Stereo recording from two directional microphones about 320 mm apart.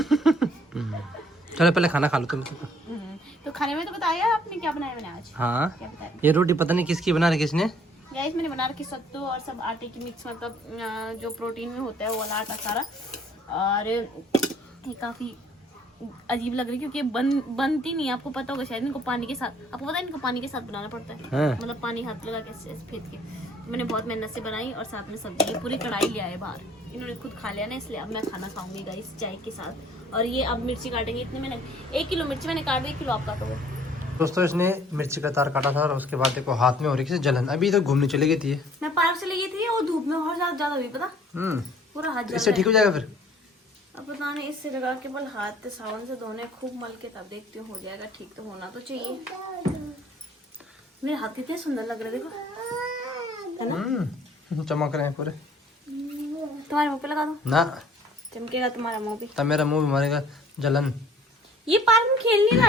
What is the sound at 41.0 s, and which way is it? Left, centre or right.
Speech, centre.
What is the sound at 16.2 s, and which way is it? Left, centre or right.
A woman's voice, centre.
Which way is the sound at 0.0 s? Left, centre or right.
Centre.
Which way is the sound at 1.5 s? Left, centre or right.
Centre.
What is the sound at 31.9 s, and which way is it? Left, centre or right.
Speech, centre.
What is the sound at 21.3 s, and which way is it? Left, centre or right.
Speech, centre.